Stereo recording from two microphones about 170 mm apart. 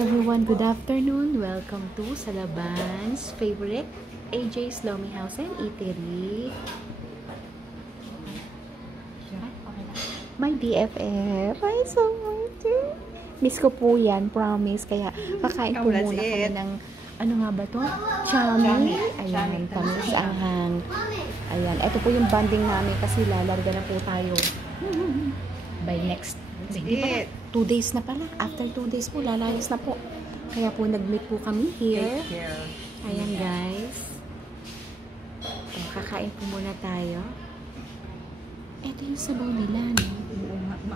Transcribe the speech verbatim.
Everyone, good afternoon. Welcome to Salaban's favorite A J's Lomi House and Eatery. My B F F. Ay, so much. Miss ko po yan, promise. Kaya kakain po muna kami ng, ano nga ba to? Chami. Ayan, tamis ahang. Ayan, ito po yung bonding namin kasi lalarga na po tayo. By next. Hindi pala, two days na pala. After two days po, lalayas na po. Kaya po, nag-meet po kami here. Ayan, guys. So, kakain po muna tayo. Ito yung sabaw nila, no?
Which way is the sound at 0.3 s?
15° right (ahead or behind).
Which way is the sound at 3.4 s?
5° right (ahead or behind).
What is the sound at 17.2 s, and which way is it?
A woman's voice, 10° right (ahead or behind).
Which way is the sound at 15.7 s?
5° left (ahead or behind).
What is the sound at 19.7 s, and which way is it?
A woman's voice, 25° right (ahead or behind).